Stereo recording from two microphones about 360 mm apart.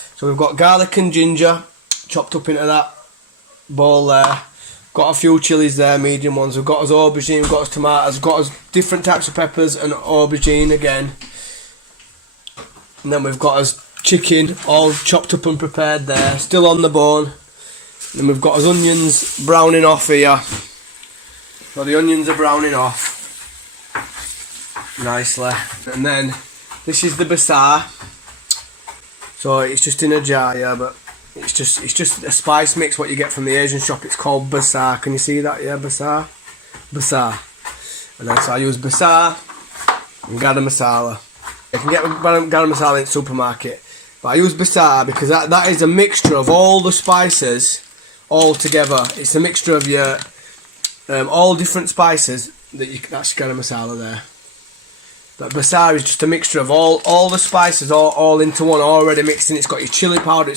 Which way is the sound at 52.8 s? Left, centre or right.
Right.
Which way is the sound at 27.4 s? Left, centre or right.
Centre.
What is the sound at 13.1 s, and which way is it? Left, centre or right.
A man's voice, centre.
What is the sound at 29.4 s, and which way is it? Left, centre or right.
Speech, centre.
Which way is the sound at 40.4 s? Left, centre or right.
Centre.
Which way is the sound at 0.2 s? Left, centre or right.
Centre.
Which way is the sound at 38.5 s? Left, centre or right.
Centre.